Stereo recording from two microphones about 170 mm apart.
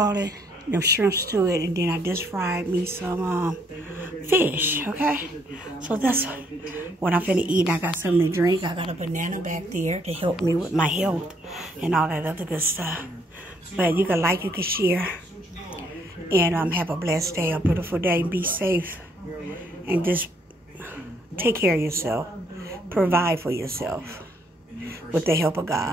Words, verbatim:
all the them shrimps to it, and then I just fried me some um, fish, okay? So that's what I'm finna eat. I got something to drink. I got a banana back there to help me with my health and all that other good stuff. But you can like, you can share, and um, have a blessed day, a beautiful day. Be safe, and just take care of yourself. Provide for yourself with the help of God.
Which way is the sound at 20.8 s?
10° right (ahead or behind).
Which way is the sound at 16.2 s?
15° right (ahead or behind).